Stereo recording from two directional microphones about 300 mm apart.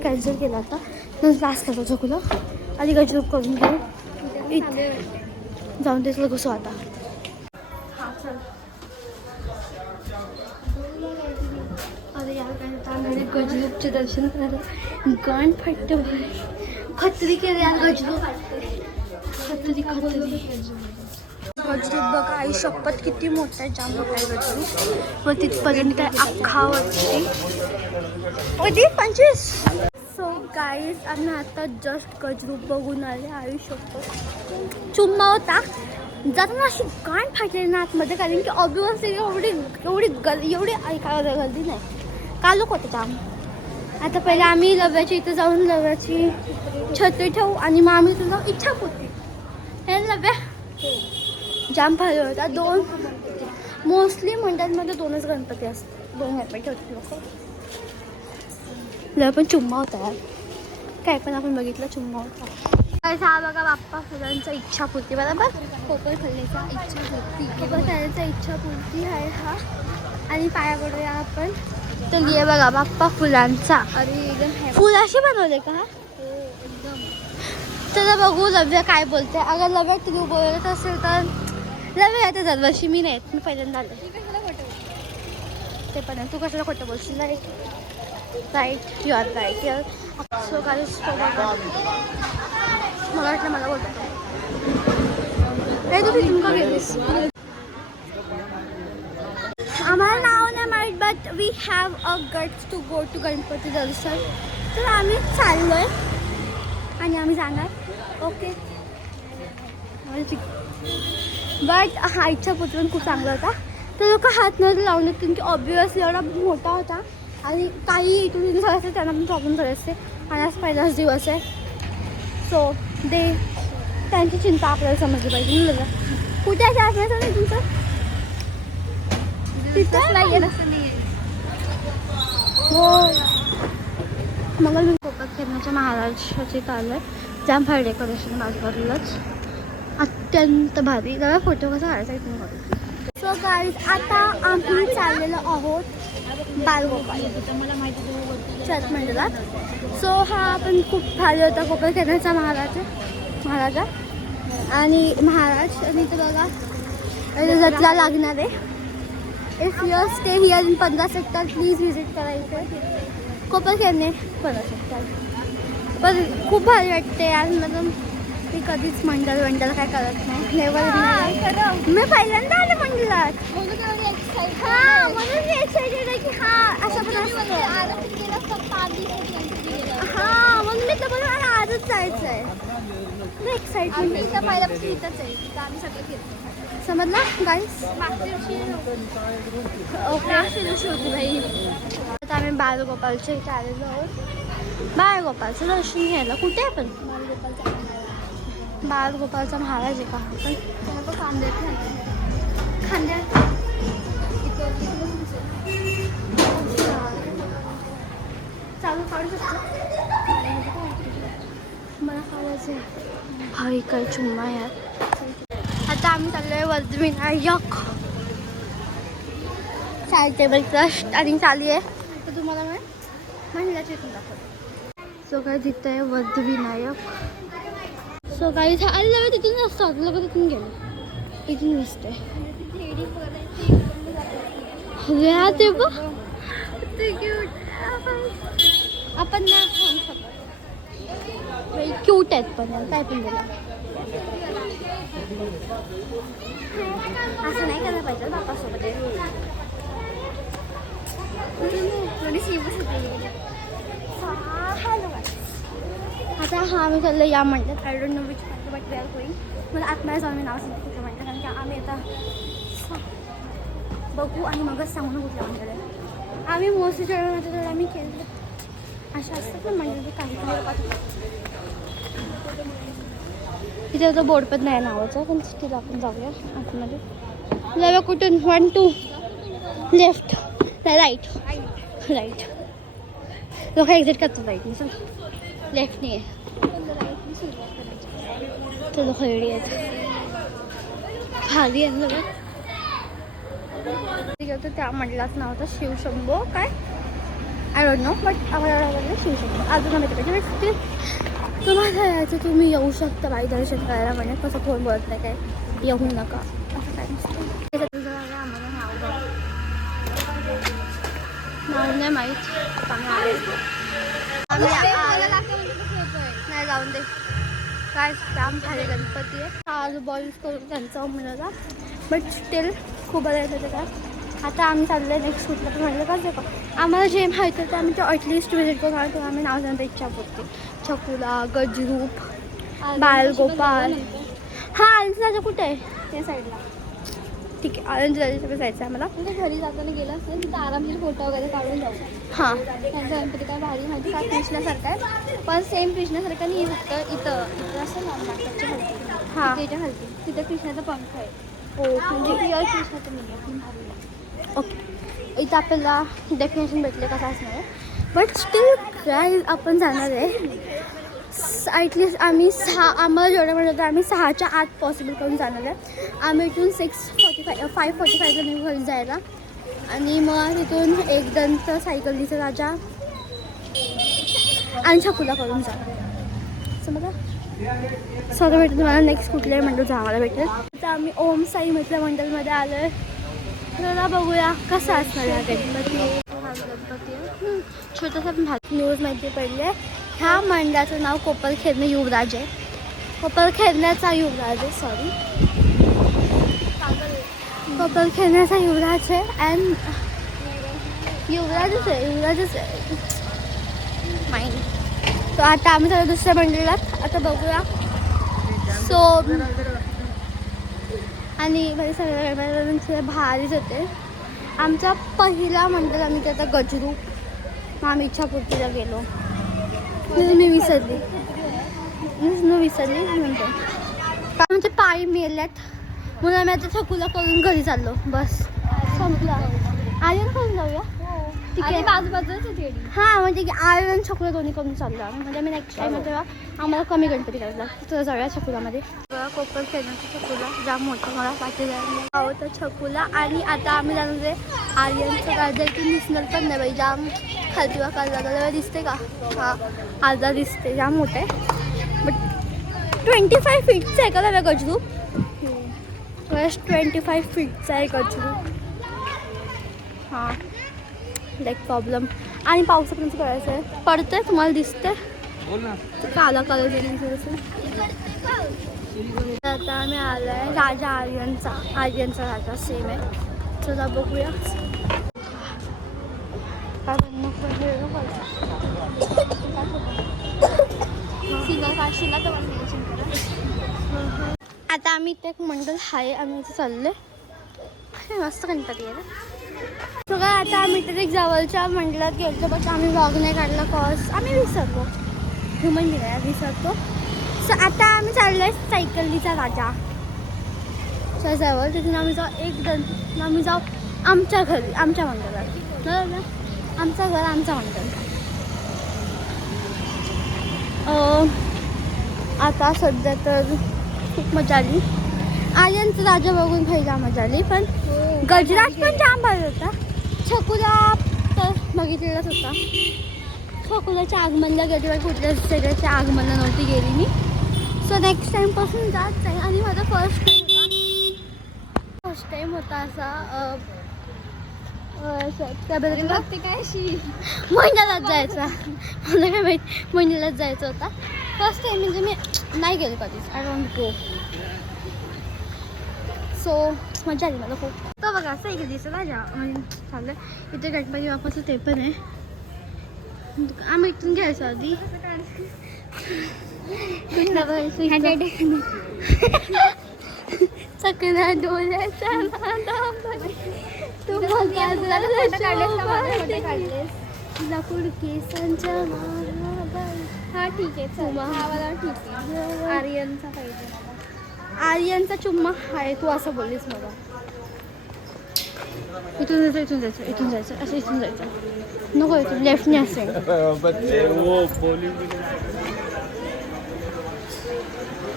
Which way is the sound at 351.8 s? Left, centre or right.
Centre.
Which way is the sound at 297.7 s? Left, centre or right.
Centre.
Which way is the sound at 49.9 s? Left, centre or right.
Centre.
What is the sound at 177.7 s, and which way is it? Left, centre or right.
Speech, centre.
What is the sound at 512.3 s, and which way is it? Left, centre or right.
A woman's voice, centre.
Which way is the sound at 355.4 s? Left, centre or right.
Centre.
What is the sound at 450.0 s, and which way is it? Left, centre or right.
A woman's voice, centre.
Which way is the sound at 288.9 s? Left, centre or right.
Centre.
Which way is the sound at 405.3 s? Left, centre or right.
Centre.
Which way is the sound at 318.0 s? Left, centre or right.
Centre.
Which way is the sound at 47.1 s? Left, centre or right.
Centre.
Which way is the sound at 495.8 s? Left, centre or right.
Centre.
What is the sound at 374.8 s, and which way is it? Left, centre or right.
A woman's voice, centre.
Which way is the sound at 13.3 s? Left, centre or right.
Right.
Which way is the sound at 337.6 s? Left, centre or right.
Centre.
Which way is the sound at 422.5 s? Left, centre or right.
Centre.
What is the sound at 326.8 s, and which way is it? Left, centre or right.
A woman's voice, centre.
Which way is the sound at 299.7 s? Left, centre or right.
Centre.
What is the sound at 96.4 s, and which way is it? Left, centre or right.
A woman's voice, centre.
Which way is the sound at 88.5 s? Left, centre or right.
Centre.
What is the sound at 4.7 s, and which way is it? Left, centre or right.
A woman's voice, centre.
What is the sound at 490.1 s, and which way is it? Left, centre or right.
Speech, centre.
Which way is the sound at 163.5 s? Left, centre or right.
Centre.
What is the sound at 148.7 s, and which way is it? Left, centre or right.
A woman's voice, centre.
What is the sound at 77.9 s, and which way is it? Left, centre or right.
A woman's voice, centre.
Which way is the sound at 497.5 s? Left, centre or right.
Centre.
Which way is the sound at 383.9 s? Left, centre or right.
Centre.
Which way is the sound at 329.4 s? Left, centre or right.
Centre.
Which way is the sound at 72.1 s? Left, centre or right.
Centre.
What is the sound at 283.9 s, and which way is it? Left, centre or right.
Speech, centre.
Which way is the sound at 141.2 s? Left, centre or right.
Centre.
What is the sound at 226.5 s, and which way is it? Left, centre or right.
A child's voice, centre.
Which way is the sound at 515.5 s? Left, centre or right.
Centre.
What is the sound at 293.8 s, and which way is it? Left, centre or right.
Speech, centre.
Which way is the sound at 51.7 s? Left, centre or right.
Centre.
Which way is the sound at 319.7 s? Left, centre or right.
Centre.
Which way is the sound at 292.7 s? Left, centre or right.
Centre.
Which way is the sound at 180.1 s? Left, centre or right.
Centre.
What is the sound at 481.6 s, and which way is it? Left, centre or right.
Speech, right.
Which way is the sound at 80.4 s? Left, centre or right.
Centre.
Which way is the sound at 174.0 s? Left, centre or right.
Centre.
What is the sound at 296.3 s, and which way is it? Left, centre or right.
A woman's voice, centre.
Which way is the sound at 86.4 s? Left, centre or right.
Centre.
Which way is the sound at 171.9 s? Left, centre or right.
Centre.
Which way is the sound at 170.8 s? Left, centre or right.
Centre.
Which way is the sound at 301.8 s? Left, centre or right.
Centre.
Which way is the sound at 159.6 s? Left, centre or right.
Centre.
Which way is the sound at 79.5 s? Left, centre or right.
Centre.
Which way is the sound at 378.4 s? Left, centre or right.
Centre.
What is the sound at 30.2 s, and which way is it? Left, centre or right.
Speech, centre.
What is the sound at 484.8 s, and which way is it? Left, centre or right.
A woman's voice, centre.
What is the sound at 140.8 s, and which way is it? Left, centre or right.
Speech, centre.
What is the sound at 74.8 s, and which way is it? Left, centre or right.
A woman's voice, centre.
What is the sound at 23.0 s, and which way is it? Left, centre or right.
A woman's voice, right.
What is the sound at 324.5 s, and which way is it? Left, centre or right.
A woman's voice, centre.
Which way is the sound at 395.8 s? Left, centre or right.
Right.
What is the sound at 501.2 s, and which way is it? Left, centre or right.
Speech, centre.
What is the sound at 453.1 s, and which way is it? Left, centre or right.
A woman's voice, centre.